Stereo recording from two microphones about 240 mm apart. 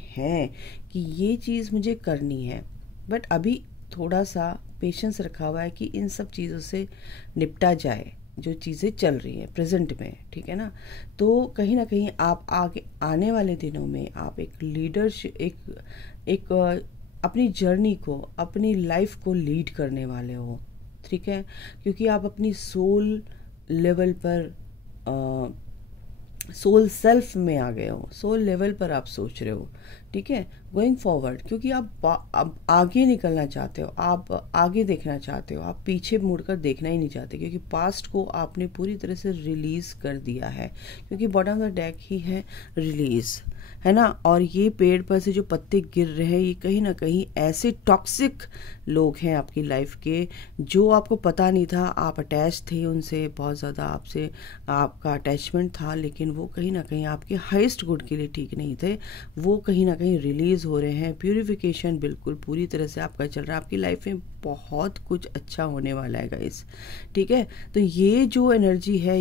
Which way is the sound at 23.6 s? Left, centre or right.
Left.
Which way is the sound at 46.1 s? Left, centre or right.
Left.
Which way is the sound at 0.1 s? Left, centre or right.
Left.